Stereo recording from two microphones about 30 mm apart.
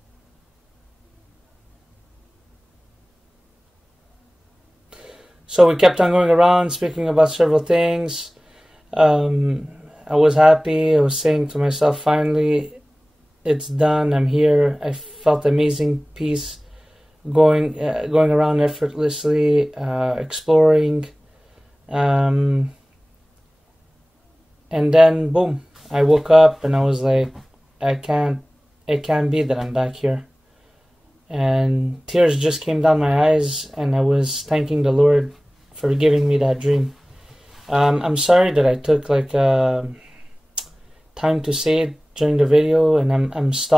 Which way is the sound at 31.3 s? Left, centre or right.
Centre.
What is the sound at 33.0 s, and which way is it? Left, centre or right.
Speech, right.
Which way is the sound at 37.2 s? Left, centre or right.
Centre.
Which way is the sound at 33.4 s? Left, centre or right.
Centre.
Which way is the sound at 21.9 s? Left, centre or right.
Right.